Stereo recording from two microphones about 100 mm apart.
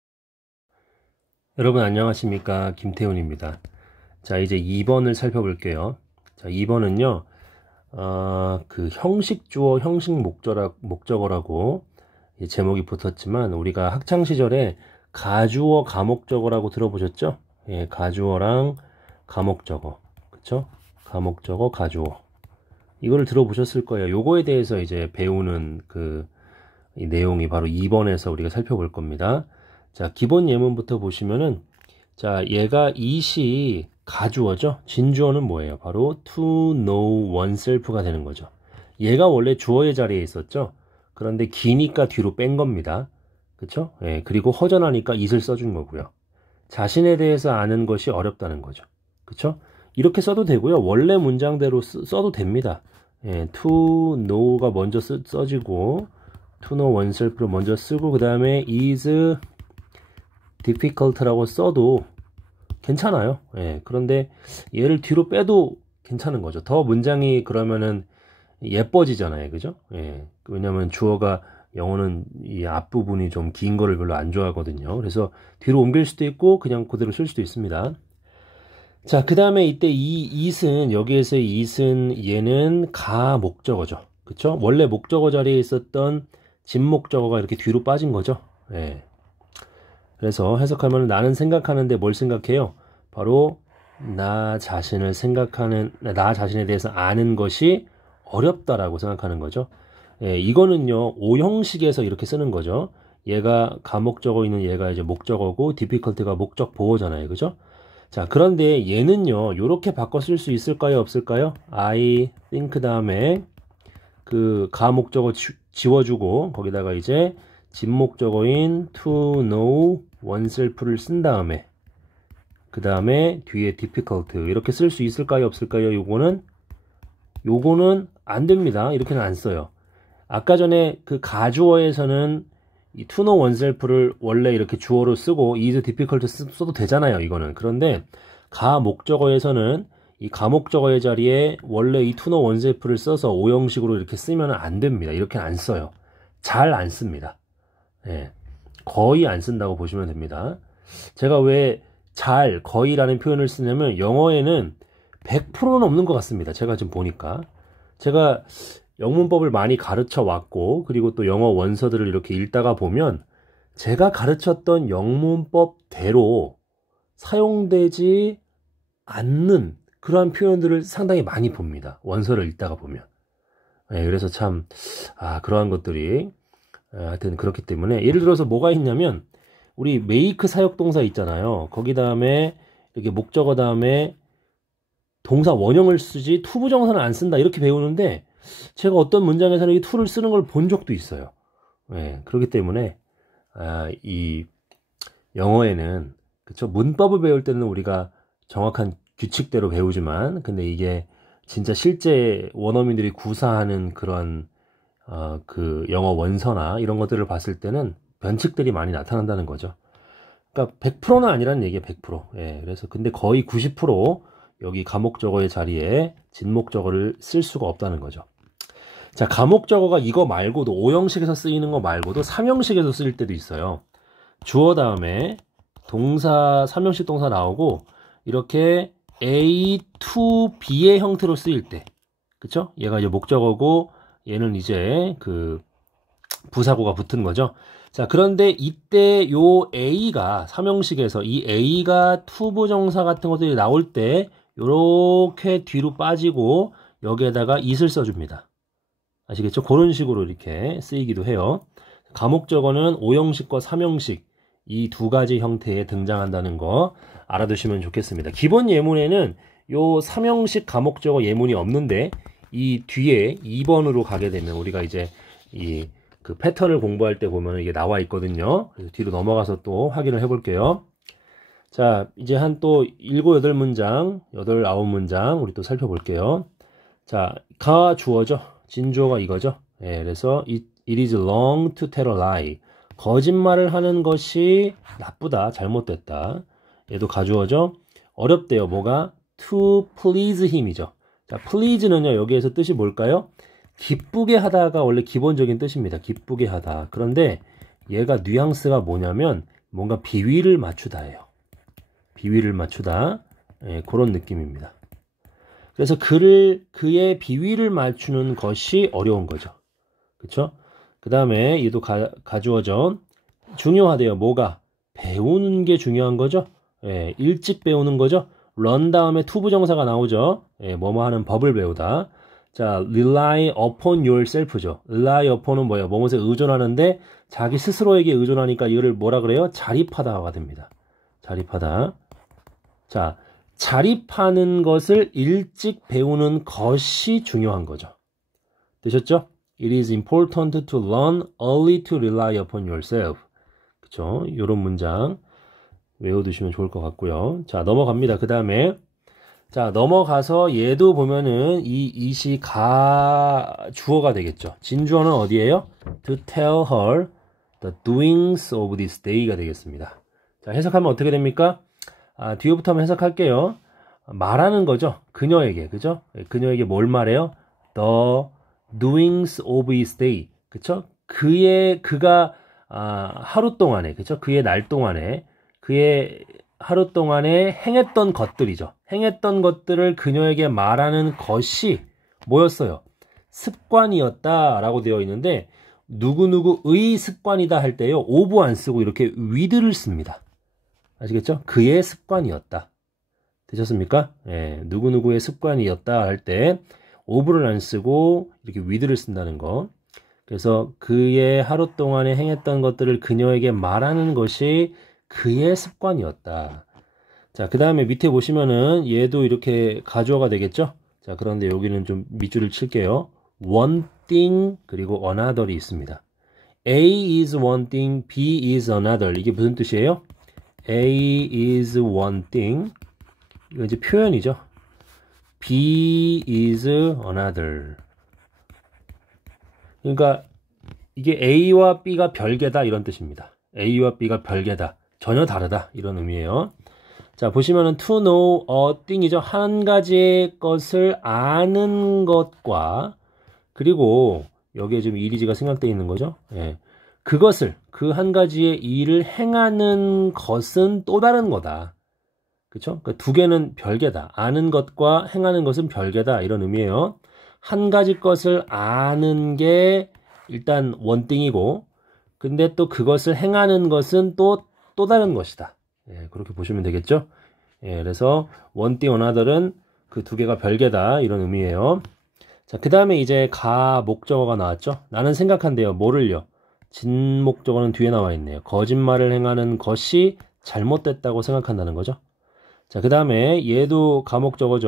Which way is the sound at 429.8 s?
40° right (ahead or behind).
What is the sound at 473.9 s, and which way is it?
Speech, 50° right (ahead or behind).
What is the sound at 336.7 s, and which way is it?
Speech, 40° right (ahead or behind).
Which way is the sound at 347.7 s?
60° right (ahead or behind).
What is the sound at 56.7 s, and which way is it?
Speech, 35° right (ahead or behind).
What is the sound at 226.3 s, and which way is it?
Speech, 60° right (ahead or behind).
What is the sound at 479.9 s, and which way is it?
Speech, 50° right (ahead or behind).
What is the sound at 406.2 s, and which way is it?
Speech, 55° right (ahead or behind).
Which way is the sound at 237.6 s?
65° right (ahead or behind).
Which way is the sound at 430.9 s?
15° right (ahead or behind).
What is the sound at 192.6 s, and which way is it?
Speech, 35° right (ahead or behind).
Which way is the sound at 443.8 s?
35° right (ahead or behind).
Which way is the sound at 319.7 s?
55° right (ahead or behind).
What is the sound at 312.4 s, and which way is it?
Speech, 40° right (ahead or behind).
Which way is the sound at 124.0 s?
20° right (ahead or behind).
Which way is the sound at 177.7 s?
35° right (ahead or behind).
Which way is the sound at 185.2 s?
30° right (ahead or behind).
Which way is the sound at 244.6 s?
80° right.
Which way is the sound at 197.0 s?
40° right (ahead or behind).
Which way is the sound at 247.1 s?
55° right (ahead or behind).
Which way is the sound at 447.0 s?
30° right (ahead or behind).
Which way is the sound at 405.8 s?
45° right (ahead or behind).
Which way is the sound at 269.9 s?
40° right (ahead or behind).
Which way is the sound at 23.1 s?
35° right (ahead or behind).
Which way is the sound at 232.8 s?
65° right (ahead or behind).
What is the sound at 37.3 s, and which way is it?
Speech, 50° right (ahead or behind).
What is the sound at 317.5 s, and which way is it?
Speech, 65° right (ahead or behind).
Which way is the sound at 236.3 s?
30° right (ahead or behind).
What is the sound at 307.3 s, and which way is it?
Speech, 40° right (ahead or behind).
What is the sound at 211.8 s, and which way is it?
Speech, 55° right (ahead or behind).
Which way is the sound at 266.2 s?
30° right (ahead or behind).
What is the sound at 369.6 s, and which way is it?
Speech, 15° right (ahead or behind).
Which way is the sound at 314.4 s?
75° right (ahead or behind).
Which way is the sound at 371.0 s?
20° right (ahead or behind).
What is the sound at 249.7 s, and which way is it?
Speech, 40° right (ahead or behind).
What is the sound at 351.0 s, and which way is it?
Speech, 45° right (ahead or behind).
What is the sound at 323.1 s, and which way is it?
Speech, 35° right (ahead or behind).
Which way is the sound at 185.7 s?
45° right (ahead or behind).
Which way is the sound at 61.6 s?
45° right (ahead or behind).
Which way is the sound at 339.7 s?
35° right (ahead or behind).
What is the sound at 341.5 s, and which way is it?
Speech, 35° right (ahead or behind).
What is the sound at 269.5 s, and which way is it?
Speech, 50° right (ahead or behind).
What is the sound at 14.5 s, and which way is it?
Speech, 40° right (ahead or behind).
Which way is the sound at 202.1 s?
35° right (ahead or behind).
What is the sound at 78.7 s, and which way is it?
Speech, 55° right (ahead or behind).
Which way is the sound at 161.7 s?
35° right (ahead or behind).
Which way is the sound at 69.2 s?
30° right (ahead or behind).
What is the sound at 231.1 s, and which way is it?
Speech, 35° right (ahead or behind).